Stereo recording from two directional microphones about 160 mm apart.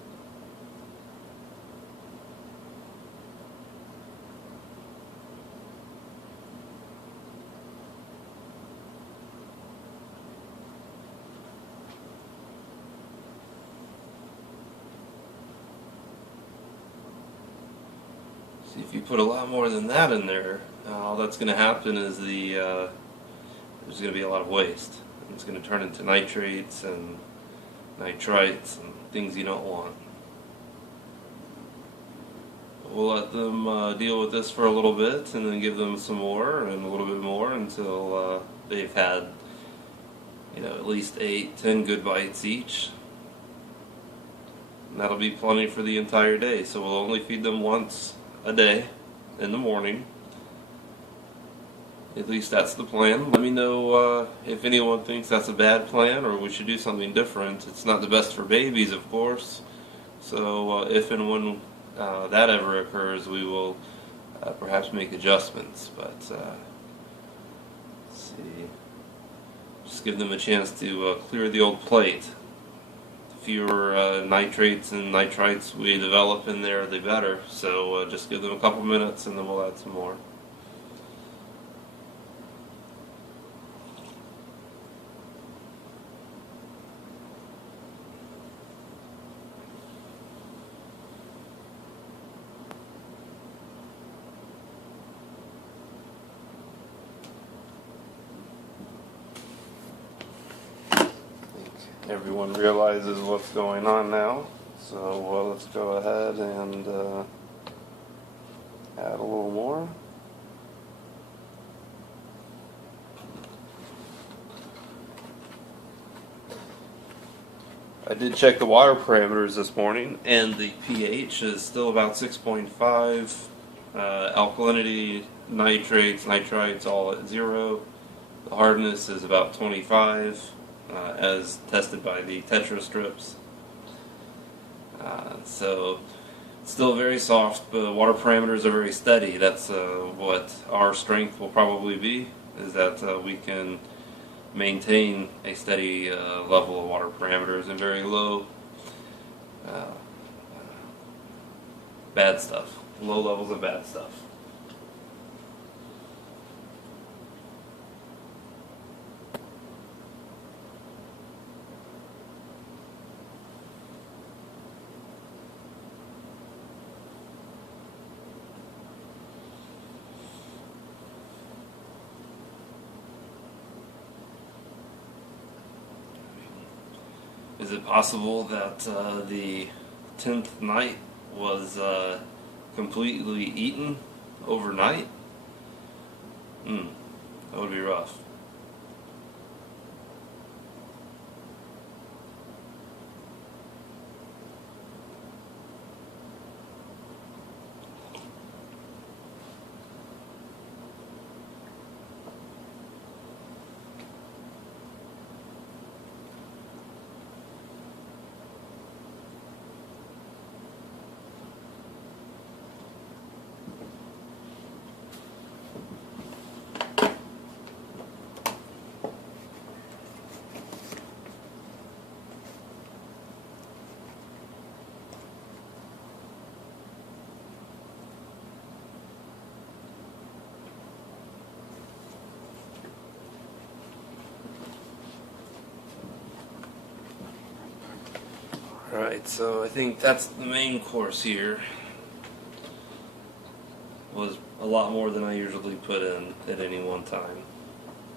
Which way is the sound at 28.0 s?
40° right (ahead or behind).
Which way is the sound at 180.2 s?
45° right (ahead or behind).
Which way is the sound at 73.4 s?
40° right (ahead or behind).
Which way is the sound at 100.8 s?
15° right (ahead or behind).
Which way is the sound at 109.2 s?
25° right (ahead or behind).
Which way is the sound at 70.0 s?
40° right (ahead or behind).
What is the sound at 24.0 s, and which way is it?
Speech, 40° right (ahead or behind).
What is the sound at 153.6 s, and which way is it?
Speech, 5° right (ahead or behind).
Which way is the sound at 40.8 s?
40° right (ahead or behind).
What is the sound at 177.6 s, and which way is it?
Speech, 40° right (ahead or behind).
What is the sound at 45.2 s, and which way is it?
Speech, 40° right (ahead or behind).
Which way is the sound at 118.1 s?
20° right (ahead or behind).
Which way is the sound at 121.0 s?
40° right (ahead or behind).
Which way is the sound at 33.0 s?
40° right (ahead or behind).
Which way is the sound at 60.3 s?
40° right (ahead or behind).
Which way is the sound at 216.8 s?
35° left (ahead or behind).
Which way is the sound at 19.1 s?
35° right (ahead or behind).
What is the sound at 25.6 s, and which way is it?
Speech, 40° right (ahead or behind).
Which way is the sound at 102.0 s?
20° right (ahead or behind).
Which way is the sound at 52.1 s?
40° right (ahead or behind).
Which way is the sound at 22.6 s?
40° right (ahead or behind).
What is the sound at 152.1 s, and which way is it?
Speech, 40° right (ahead or behind).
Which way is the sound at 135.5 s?
35° right (ahead or behind).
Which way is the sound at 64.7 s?
40° right (ahead or behind).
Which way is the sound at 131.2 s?
40° right (ahead or behind).